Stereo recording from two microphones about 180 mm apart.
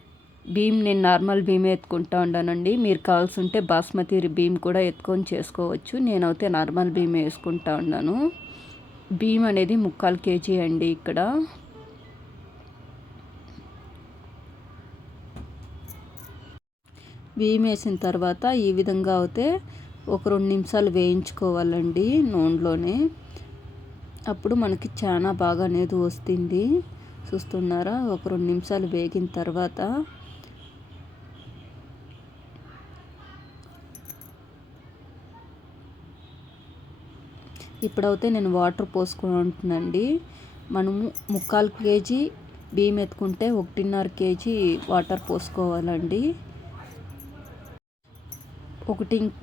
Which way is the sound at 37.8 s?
15° left (ahead or behind).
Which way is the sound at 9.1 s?
10° left (ahead or behind).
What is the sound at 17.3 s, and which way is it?
Speech, 15° left (ahead or behind).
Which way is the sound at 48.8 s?
15° left (ahead or behind).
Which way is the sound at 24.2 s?
15° left (ahead or behind).